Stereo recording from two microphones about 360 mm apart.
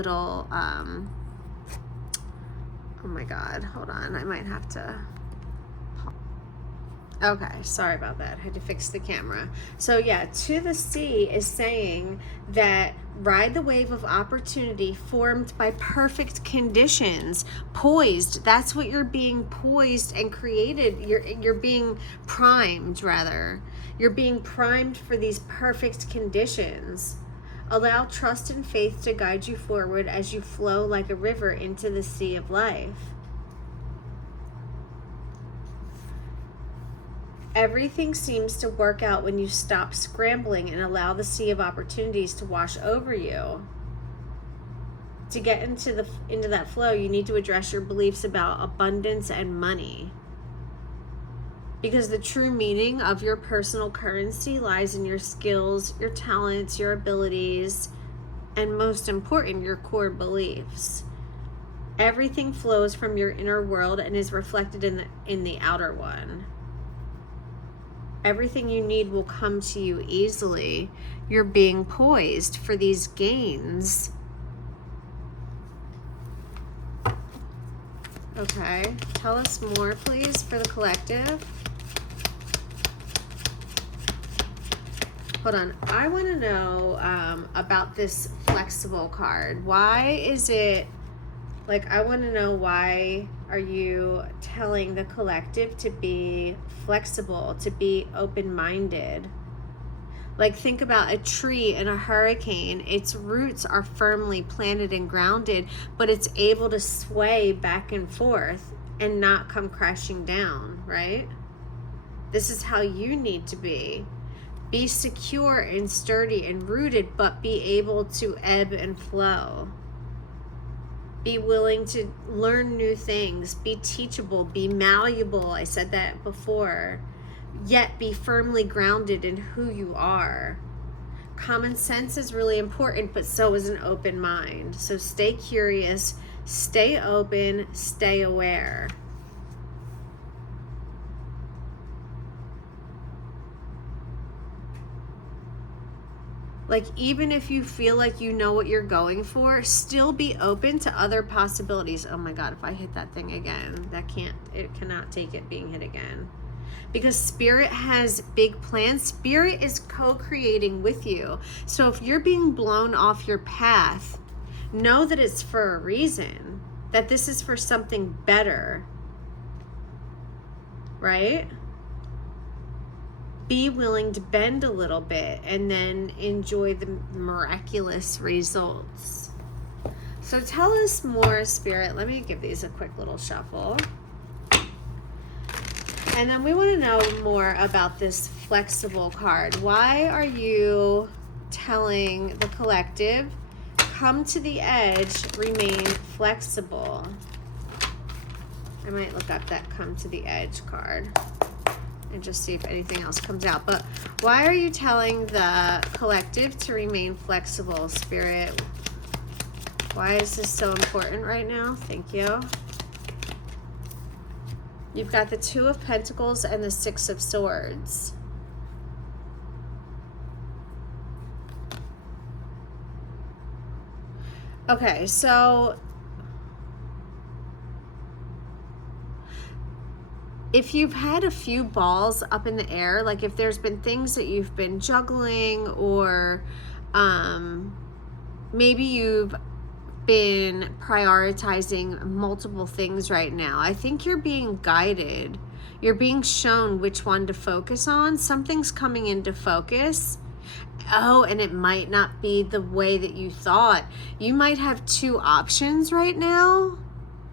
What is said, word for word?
little, um, oh my God, hold on, I might have to, okay, sorry about that, I had to fix the camera. So yeah, To the Sea is saying that ride the wave of opportunity formed by perfect conditions, poised. That's what you're being poised and created. You're, you're being primed, rather. You're being primed for these perfect conditions. Allow trust and faith to guide you forward as you flow like a river into the sea of life. Everything seems to work out when you stop scrambling and allow the sea of opportunities to wash over you. To get into the into that flow, you need to address your beliefs about abundance and money. Because the true meaning of your personal currency lies in your skills, your talents, your abilities, and most important, your core beliefs. Everything flows from your inner world and is reflected in the in the outer one. Everything you need will come to you easily. You're being poised for these gains. Okay, tell us more, please, for the collective. Hold on, I want to know um, about this flexible card. Why is it, like, I want to know why are you telling the collective to be flexible, to be open-minded? Like, think about a tree in a hurricane. Its roots are firmly planted and grounded, but it's able to sway back and forth and not come crashing down, right? This is how you need to be. Be secure and sturdy and rooted, but be able to ebb and flow. Be willing to learn new things. Be teachable. Be malleable. I said that before. Yet be firmly grounded in who you are. Common sense is really important, but so is an open mind. So stay curious, stay open, stay aware. Like, even if you feel like you know what you're going for, still be open to other possibilities. Oh my God, if I hit that thing again, that can't, it cannot take it being hit again. Because Spirit has big plans. Spirit is co-creating with you. So if you're being blown off your path, know that it's for a reason, that this is for something better, right? Be willing to bend a little bit and then enjoy the miraculous results. So tell us more, Spirit. Let me give these a quick little shuffle. And then we want to know more about this flexible card. Why are you telling the collective, come to the edge, remain flexible? I might look up that come to the edge card and just see if anything else comes out. But why are you telling the collective to remain flexible, Spirit? Why is this so important right now? Thank you. You've got the Two of Pentacles and the Six of Swords. Okay, so if you've had a few balls up in the air, like if there's been things that you've been juggling, or um, maybe you've been prioritizing multiple things right now, I think you're being guided. You're being shown which one to focus on. Something's coming into focus. Oh, and it might not be the way that you thought. You might have two options right now.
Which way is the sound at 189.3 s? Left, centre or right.
Left.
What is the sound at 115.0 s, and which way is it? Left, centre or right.
Speech, left.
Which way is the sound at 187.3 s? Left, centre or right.
Left.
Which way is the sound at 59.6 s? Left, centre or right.
Left.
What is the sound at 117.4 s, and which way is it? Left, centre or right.
Speech, left.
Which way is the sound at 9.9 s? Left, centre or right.
Left.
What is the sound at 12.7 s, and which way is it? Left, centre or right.
A woman's voice, left.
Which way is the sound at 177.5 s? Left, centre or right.
Left.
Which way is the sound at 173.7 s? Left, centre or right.
Centre.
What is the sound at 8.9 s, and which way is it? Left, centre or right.
A woman's voice, left.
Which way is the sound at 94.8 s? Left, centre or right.
Left.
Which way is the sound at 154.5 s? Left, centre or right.
Left.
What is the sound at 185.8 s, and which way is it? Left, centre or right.
Speech, left.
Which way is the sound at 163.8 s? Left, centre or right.
Centre.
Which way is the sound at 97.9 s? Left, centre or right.
Left.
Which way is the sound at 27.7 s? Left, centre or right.
Left.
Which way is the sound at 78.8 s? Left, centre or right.
Left.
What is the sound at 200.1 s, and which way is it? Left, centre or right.
Speech, left.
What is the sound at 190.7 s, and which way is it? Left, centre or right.
Speech, left.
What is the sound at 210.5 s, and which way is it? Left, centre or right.
A woman's voice, centre.